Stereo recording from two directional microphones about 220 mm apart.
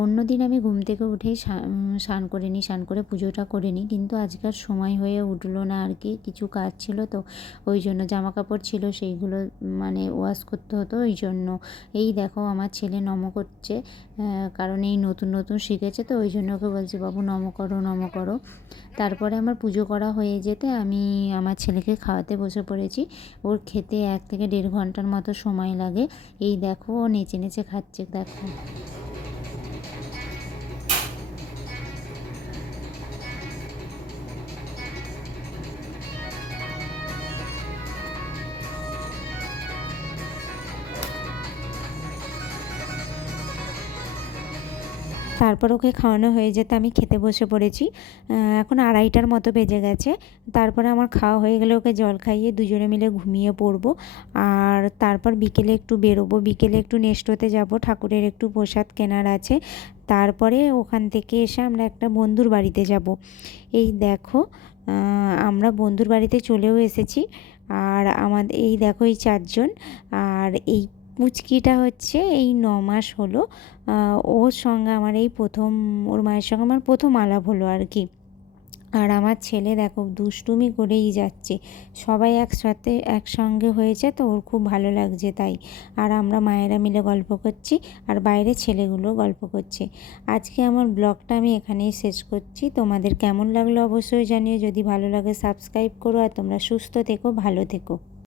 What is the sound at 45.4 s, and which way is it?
A woman's voice, 45° left (ahead or behind).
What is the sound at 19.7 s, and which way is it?
Speech, 20° left (ahead or behind).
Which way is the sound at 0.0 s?
20° left (ahead or behind).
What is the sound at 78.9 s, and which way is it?
A woman's voice, 45° left (ahead or behind).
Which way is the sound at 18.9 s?
20° left (ahead or behind).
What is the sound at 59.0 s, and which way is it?
Speech, 45° left (ahead or behind).